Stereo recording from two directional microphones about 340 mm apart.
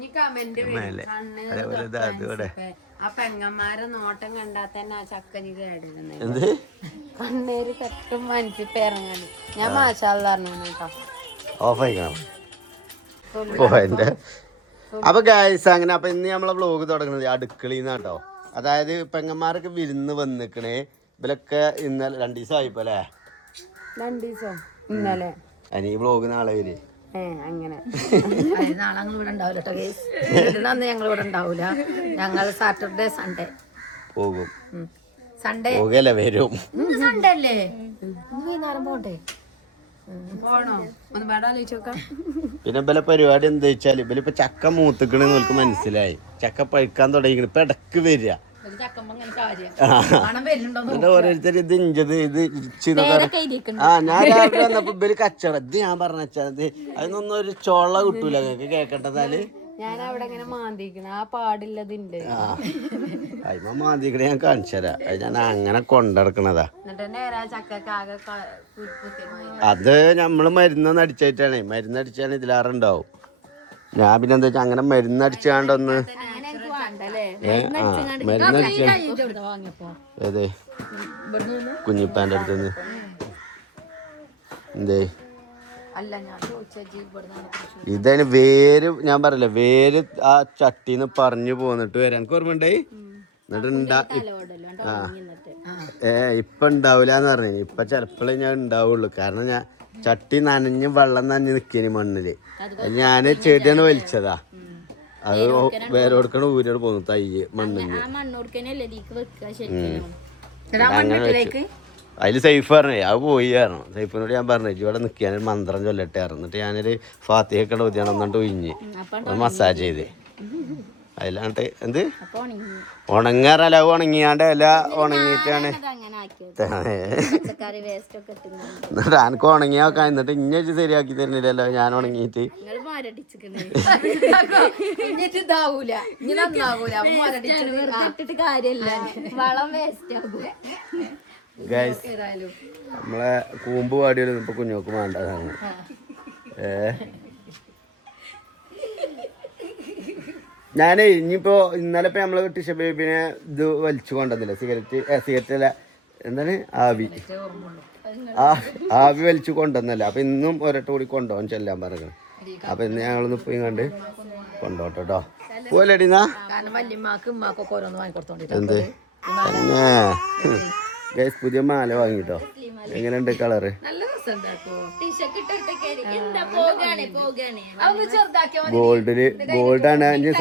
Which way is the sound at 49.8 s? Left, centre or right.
Right.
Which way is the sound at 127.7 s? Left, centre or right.
Centre.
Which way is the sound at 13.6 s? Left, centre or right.
Centre.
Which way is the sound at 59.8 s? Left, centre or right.
Centre.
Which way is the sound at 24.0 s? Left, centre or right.
Centre.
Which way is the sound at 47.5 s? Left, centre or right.
Right.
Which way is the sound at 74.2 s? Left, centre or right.
Centre.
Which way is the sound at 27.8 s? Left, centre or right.
Right.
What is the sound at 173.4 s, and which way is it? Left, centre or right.
Speech, centre.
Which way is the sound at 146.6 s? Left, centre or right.
Centre.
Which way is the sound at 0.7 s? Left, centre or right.
Centre.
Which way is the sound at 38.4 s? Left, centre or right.
Centre.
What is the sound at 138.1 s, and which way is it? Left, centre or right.
A woman's voice, centre.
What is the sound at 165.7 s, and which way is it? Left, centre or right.
Speech, right.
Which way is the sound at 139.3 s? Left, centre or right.
Left.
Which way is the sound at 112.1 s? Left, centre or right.
Centre.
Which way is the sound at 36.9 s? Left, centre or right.
Right.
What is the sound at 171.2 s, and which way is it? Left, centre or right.
Speech, centre.